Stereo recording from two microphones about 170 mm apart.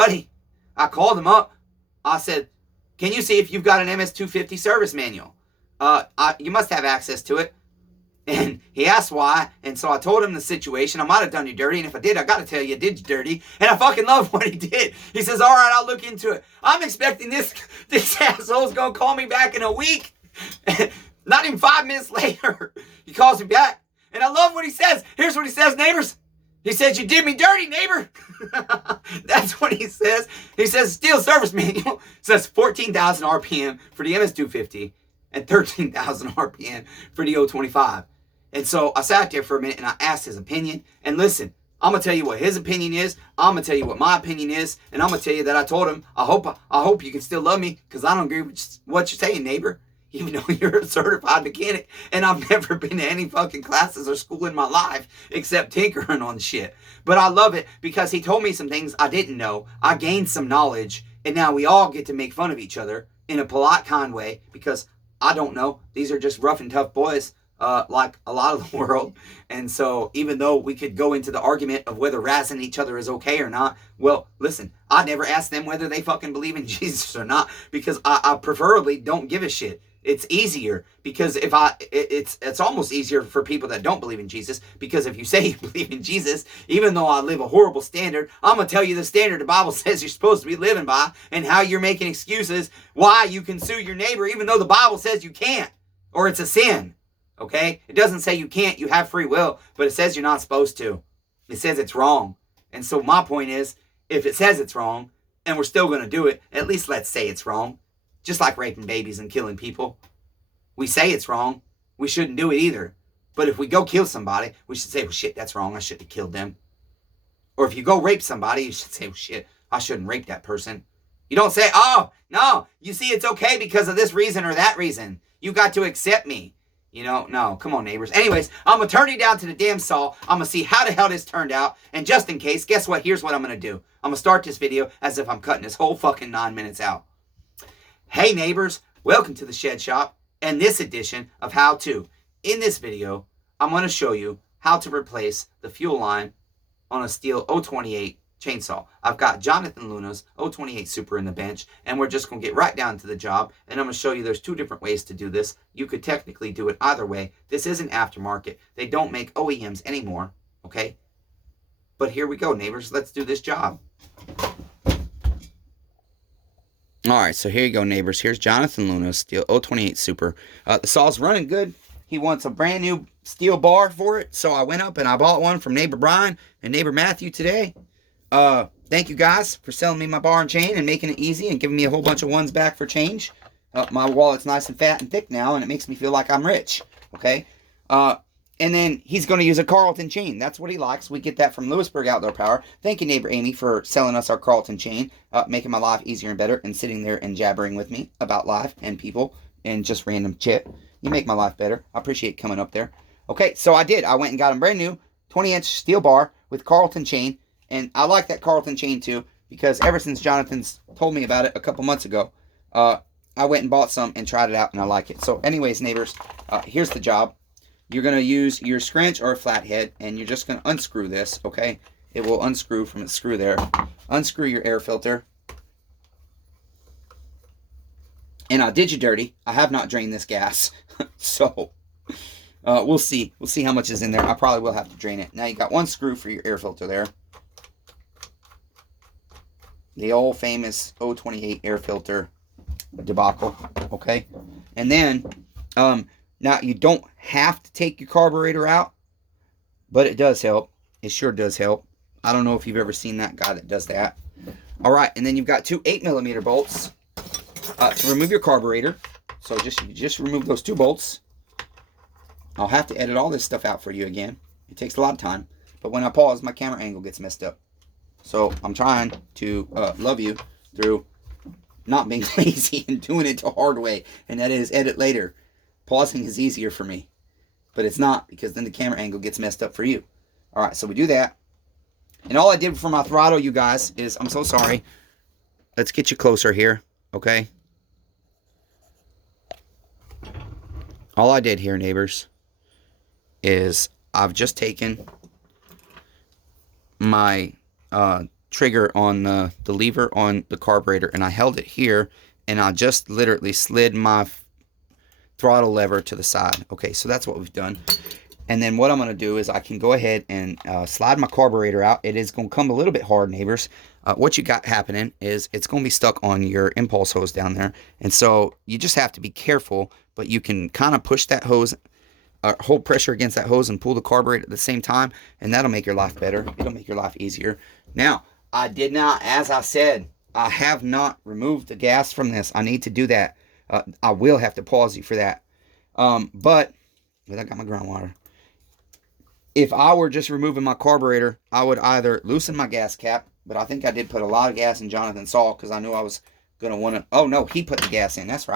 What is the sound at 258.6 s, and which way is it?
Speech, 40° right (ahead or behind).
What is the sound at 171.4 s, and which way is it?
Speech, 35° right (ahead or behind).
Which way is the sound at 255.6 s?
70° right (ahead or behind).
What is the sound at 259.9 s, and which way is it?
Speech, 25° right (ahead or behind).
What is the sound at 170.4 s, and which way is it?
Speech, 70° right (ahead or behind).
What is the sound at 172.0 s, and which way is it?
Speech, 20° right (ahead or behind).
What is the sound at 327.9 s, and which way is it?
Speech, 70° right (ahead or behind).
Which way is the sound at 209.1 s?
25° right (ahead or behind).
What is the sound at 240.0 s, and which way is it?
Speech, 20° right (ahead or behind).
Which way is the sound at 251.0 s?
50° right (ahead or behind).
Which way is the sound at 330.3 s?
65° right (ahead or behind).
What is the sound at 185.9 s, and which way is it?
Speech, 25° right (ahead or behind).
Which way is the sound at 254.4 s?
60° right (ahead or behind).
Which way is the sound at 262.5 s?
35° right (ahead or behind).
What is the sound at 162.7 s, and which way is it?
Speech, centre (ahead or behind).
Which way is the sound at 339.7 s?
50° right (ahead or behind).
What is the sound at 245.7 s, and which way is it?
Speech, 55° right (ahead or behind).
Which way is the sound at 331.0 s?
35° right (ahead or behind).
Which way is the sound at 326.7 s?
35° right (ahead or behind).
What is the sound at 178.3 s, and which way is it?
Speech, 45° right (ahead or behind).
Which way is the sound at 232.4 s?
30° right (ahead or behind).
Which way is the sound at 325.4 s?
70° right (ahead or behind).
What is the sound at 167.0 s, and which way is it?
Speech, 45° right (ahead or behind).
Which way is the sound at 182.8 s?
25° right (ahead or behind).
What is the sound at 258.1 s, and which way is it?
Speech, 65° right (ahead or behind).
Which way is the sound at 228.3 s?
30° right (ahead or behind).